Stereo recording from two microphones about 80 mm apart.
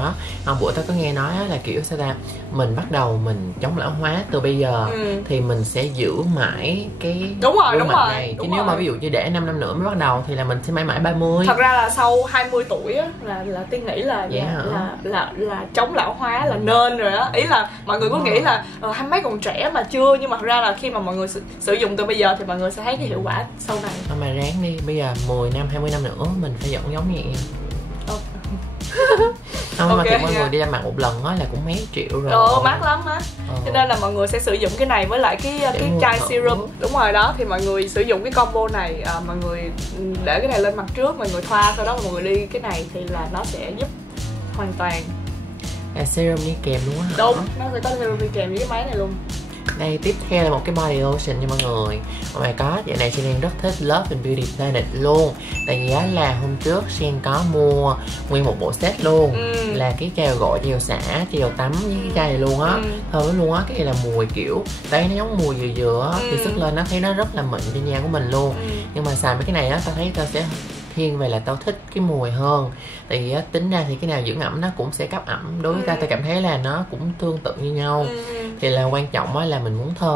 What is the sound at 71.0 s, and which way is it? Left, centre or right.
A woman's voice, right.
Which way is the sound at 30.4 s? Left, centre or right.
Right.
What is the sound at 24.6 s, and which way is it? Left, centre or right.
Speech, right.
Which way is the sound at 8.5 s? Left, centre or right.
Centre.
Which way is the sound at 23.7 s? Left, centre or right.
Centre.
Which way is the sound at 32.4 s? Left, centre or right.
Centre.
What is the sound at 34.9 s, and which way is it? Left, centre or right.
Speech, centre.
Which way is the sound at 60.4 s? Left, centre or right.
Centre.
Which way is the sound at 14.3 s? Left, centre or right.
Right.